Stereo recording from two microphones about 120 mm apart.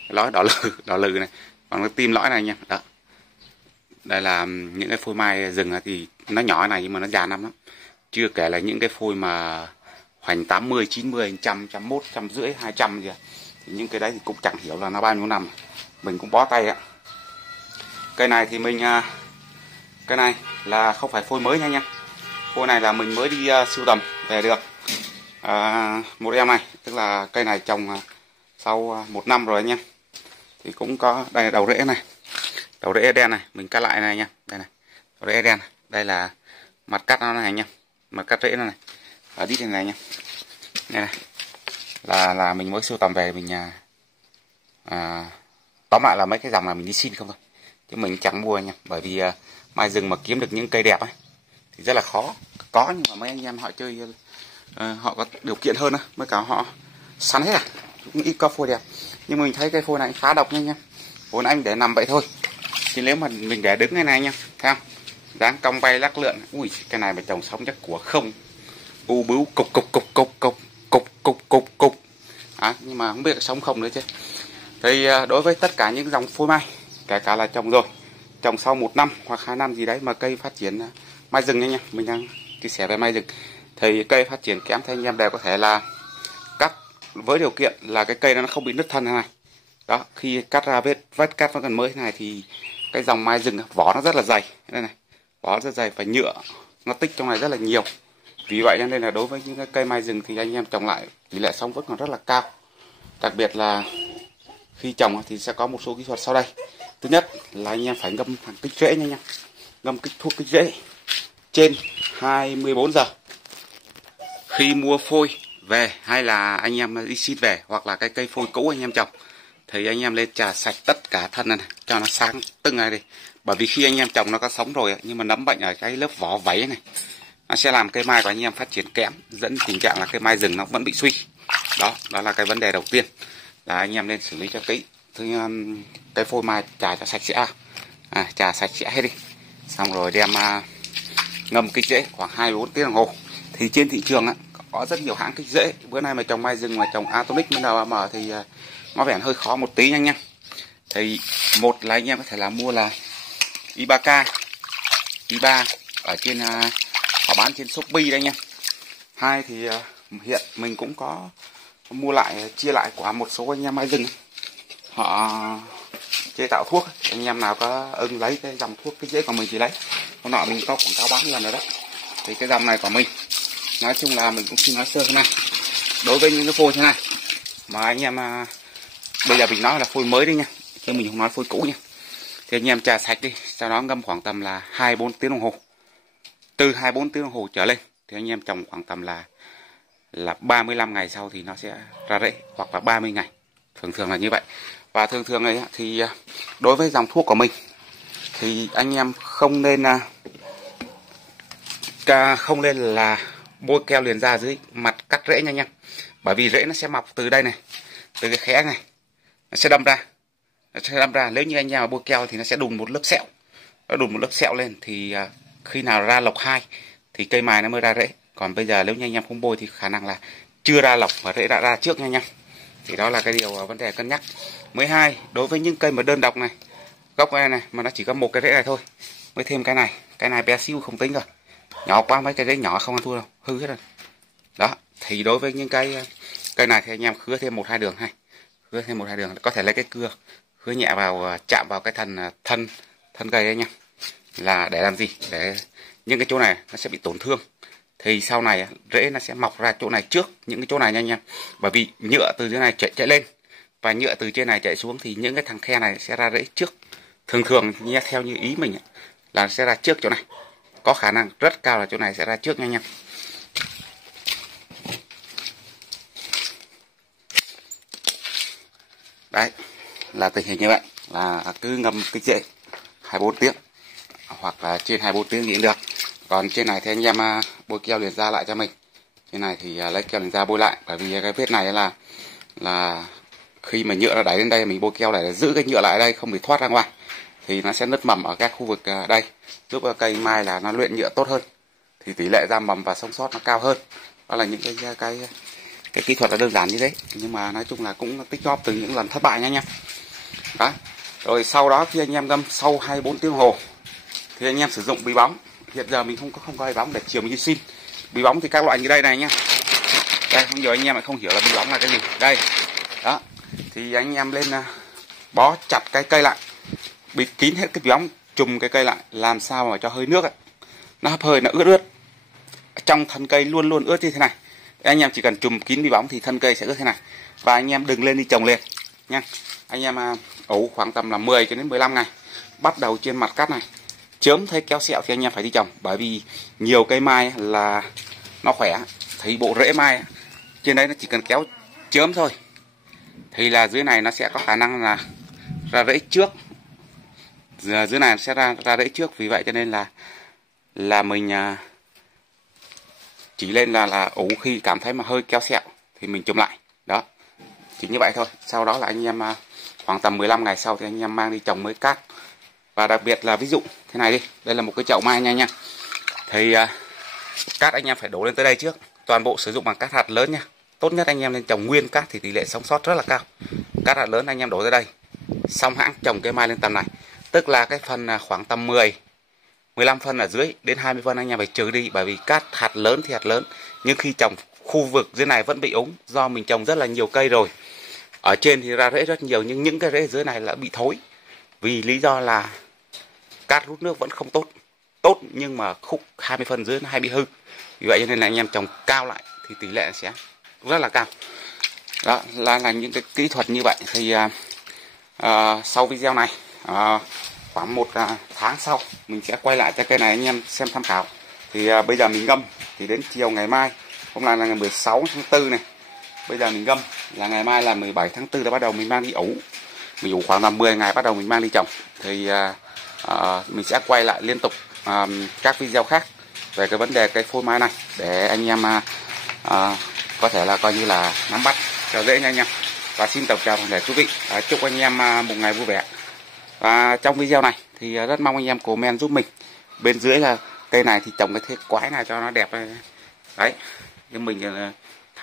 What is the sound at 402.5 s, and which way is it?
Speech, 10° right (ahead or behind).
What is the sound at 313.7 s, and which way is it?
A man's voice, 30° right (ahead or behind).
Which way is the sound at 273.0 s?
25° right (ahead or behind).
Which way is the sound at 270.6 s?
50° right (ahead or behind).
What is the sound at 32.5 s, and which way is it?
A man's voice, 10° right (ahead or behind).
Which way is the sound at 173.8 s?
40° right (ahead or behind).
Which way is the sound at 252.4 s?
10° right (ahead or behind).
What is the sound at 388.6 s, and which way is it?
A man's voice, 5° right (ahead or behind).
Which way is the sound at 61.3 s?
25° right (ahead or behind).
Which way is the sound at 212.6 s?
5° left (ahead or behind).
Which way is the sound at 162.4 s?
25° right (ahead or behind).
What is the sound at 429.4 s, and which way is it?
A man's voice, 25° right (ahead or behind).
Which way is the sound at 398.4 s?
Centre (ahead or behind).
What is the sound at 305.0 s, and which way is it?
A man's voice, 25° right (ahead or behind).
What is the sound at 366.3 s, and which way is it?
Speech, 15° right (ahead or behind).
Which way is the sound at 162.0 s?
10° right (ahead or behind).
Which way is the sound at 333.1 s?
5° right (ahead or behind).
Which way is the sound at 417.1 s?
55° right (ahead or behind).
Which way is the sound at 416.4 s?
40° right (ahead or behind).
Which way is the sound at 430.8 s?
5° right (ahead or behind).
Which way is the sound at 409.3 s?
45° right (ahead or behind).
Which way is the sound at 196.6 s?
25° right (ahead or behind).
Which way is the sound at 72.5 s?
5° right (ahead or behind).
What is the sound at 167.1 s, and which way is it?
Speech, 5° right (ahead or behind).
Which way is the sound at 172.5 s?
30° right (ahead or behind).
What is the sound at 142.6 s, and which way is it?
Speech, 5° left (ahead or behind).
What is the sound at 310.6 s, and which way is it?
Speech, centre (ahead or behind).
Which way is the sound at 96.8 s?
5° right (ahead or behind).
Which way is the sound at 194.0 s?
5° right (ahead or behind).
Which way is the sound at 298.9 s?
35° right (ahead or behind).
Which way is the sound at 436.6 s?
10° right (ahead or behind).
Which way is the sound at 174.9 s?
70° right (ahead or behind).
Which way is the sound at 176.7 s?
40° right (ahead or behind).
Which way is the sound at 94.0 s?
25° left (ahead or behind).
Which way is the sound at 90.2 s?
50° left (ahead or behind).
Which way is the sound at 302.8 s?
10° right (ahead or behind).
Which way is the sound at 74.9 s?
Centre (ahead or behind).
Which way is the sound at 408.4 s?
20° right (ahead or behind).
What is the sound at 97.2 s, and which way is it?
Speech, 15° right (ahead or behind).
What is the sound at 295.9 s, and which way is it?
Speech, 55° right (ahead or behind).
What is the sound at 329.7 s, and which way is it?
Speech, 25° right (ahead or behind).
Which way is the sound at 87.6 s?
10° right (ahead or behind).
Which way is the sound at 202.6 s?
20° right (ahead or behind).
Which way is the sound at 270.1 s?
30° right (ahead or behind).